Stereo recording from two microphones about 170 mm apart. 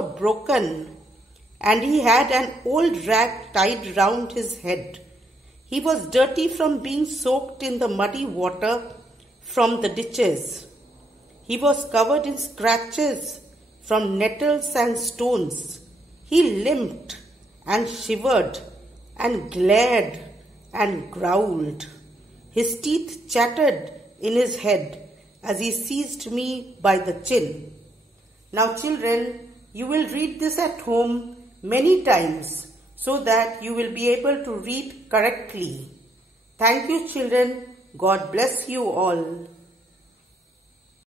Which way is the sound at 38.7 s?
10° right (ahead or behind).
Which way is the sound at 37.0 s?
15° right (ahead or behind).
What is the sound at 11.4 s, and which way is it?
A woman's voice, 5° right (ahead or behind).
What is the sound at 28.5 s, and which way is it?
A woman's voice, 15° right (ahead or behind).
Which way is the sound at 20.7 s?
Centre (ahead or behind).